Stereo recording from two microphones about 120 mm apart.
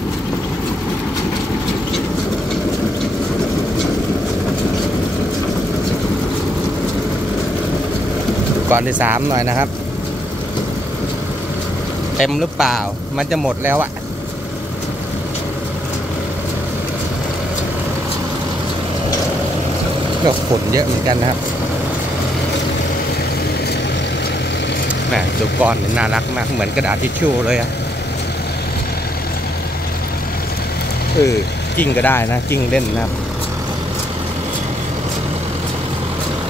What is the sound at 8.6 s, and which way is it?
Speech, 15° right (ahead or behind).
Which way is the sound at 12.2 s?
Centre (ahead or behind).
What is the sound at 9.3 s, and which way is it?
Speech, 30° right (ahead or behind).